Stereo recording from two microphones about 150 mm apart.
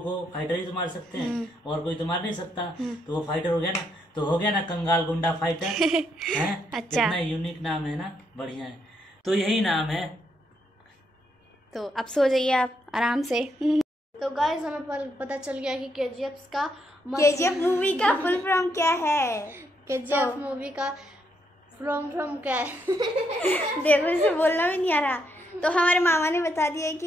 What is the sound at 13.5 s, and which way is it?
A woman's voice, centre (ahead or behind).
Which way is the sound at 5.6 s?
Centre (ahead or behind).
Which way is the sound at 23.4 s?
10° left (ahead or behind).